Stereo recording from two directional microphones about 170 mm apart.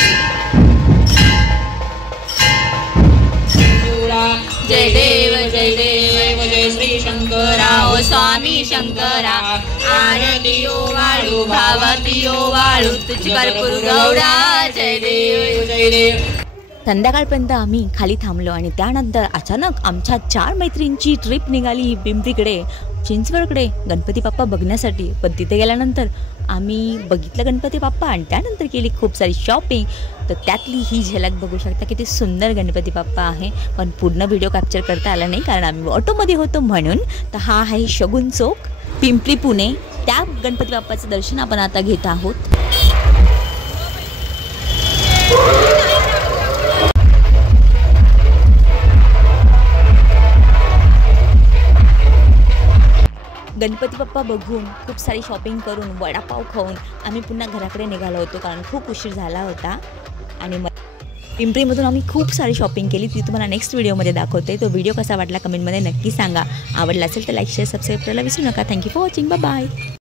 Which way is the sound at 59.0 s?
40° left (ahead or behind).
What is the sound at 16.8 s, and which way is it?
A woman's voice, 55° left (ahead or behind).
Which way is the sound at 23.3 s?
40° left (ahead or behind).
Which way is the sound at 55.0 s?
45° left (ahead or behind).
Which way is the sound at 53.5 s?
50° left (ahead or behind).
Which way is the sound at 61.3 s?
50° left (ahead or behind).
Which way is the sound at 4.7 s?
Centre (ahead or behind).